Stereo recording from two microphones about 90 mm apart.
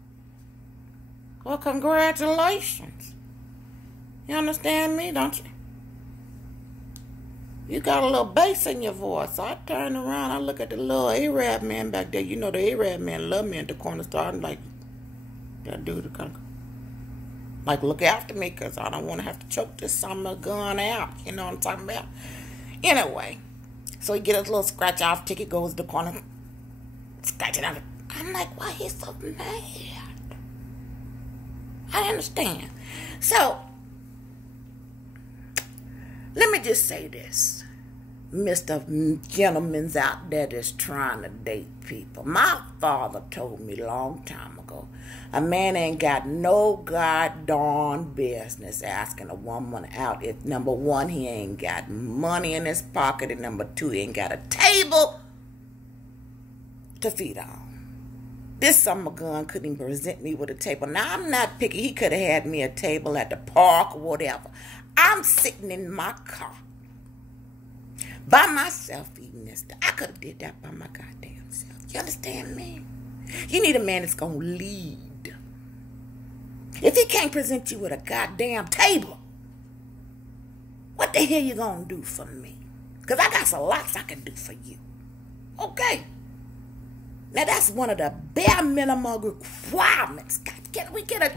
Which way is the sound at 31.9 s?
5° right (ahead or behind).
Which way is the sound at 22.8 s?
5° right (ahead or behind).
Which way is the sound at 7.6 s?
Centre (ahead or behind).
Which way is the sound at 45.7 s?
10° right (ahead or behind).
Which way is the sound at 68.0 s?
Centre (ahead or behind).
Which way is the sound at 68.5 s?
Centre (ahead or behind).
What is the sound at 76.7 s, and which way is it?
A woman's voice, centre (ahead or behind).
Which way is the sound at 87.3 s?
Centre (ahead or behind).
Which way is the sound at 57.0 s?
Centre (ahead or behind).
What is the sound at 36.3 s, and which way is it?
Speech, 5° right (ahead or behind).